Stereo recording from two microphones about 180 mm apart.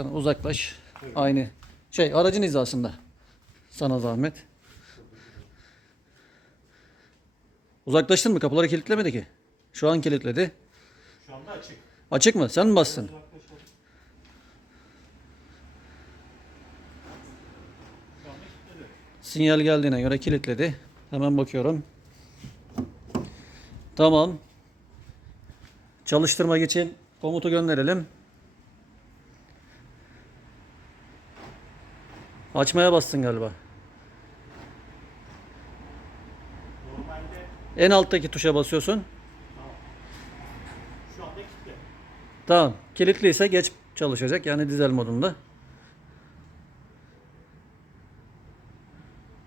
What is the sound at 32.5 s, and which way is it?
Speech, 10° right (ahead or behind).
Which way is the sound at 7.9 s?
Centre (ahead or behind).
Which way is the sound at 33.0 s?
10° right (ahead or behind).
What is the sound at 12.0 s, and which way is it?
A man's voice, centre (ahead or behind).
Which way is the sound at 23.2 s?
10° right (ahead or behind).